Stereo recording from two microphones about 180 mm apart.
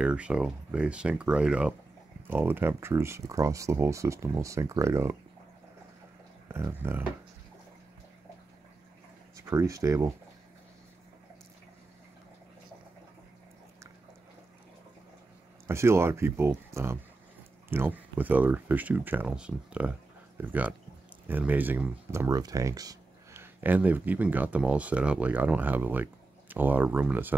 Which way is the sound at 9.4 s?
15° right (ahead or behind).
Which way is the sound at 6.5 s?
10° right (ahead or behind).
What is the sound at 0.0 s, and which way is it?
Speech, 5° right (ahead or behind).